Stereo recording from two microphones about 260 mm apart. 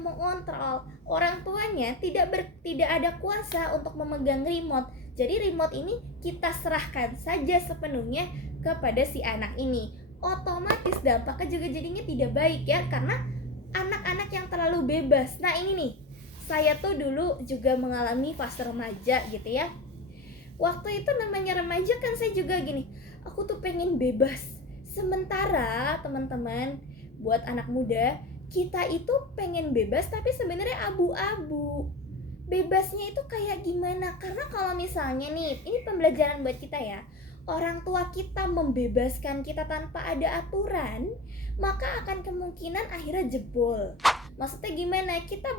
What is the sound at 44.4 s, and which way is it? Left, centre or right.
A woman's voice, left.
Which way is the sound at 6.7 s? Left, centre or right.
Left.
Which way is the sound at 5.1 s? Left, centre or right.
Left.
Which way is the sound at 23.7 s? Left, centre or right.
Left.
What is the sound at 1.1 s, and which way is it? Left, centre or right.
A woman's voice, left.